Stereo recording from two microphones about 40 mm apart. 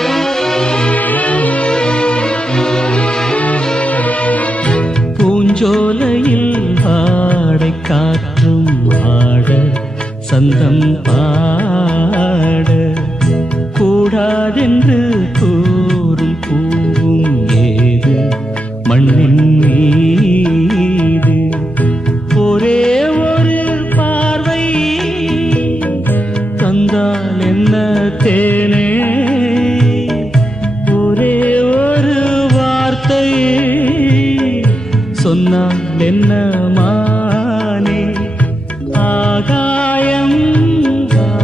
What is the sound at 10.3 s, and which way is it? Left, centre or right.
Music, centre.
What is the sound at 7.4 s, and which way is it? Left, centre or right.
Music, left.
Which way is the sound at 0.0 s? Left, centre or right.
Centre.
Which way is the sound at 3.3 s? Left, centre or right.
Left.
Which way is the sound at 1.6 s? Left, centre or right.
Left.